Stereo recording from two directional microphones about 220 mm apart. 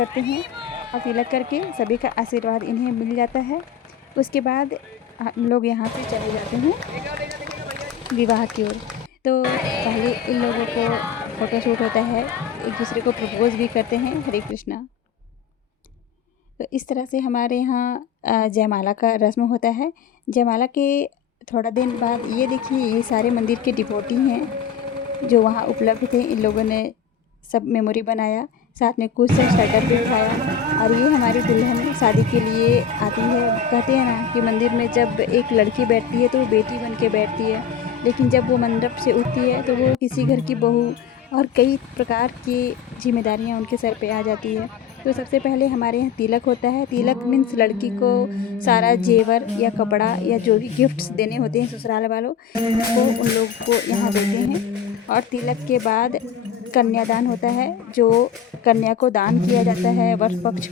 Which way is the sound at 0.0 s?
45° left (ahead or behind).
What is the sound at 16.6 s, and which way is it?
Speech, 35° left (ahead or behind).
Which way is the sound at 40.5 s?
40° left (ahead or behind).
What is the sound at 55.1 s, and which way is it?
A woman's voice, 40° left (ahead or behind).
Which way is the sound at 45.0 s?
45° left (ahead or behind).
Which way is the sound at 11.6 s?
40° left (ahead or behind).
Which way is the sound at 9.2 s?
40° left (ahead or behind).